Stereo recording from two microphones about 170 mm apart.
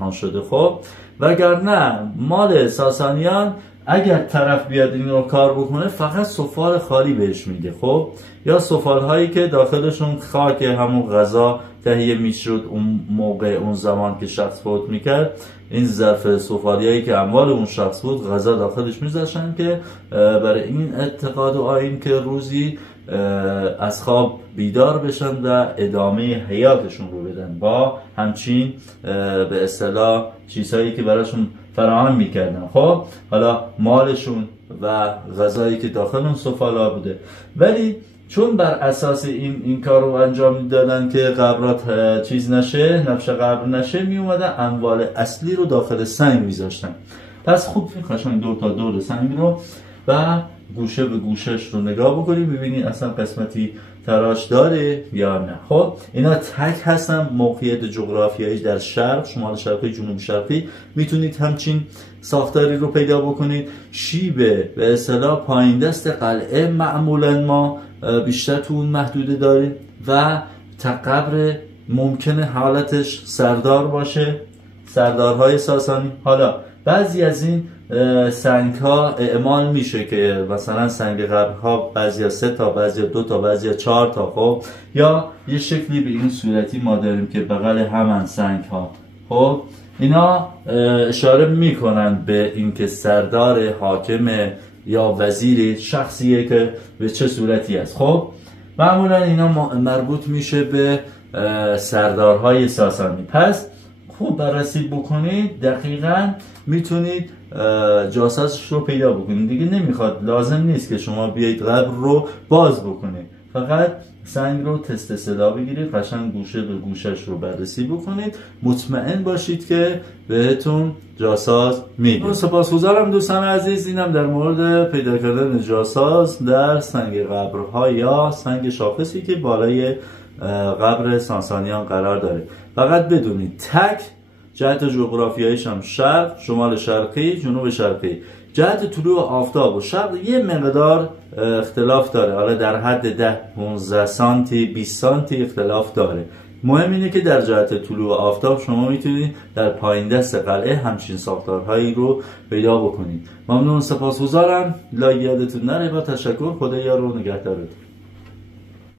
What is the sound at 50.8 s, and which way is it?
Speech, 10° right (ahead or behind).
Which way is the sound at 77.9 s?
10° right (ahead or behind).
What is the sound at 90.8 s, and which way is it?
Speech, 20° right (ahead or behind).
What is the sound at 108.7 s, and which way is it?
Speech, 10° right (ahead or behind).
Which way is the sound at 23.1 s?
15° right (ahead or behind).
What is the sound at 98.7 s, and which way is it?
Speech, 10° right (ahead or behind).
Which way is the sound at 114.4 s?
15° right (ahead or behind).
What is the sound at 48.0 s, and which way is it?
Speech, 10° right (ahead or behind).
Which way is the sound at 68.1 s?
20° right (ahead or behind).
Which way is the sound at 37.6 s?
10° right (ahead or behind).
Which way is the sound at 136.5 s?
15° right (ahead or behind).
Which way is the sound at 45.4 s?
20° right (ahead or behind).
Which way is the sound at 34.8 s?
20° right (ahead or behind).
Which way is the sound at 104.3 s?
10° right (ahead or behind).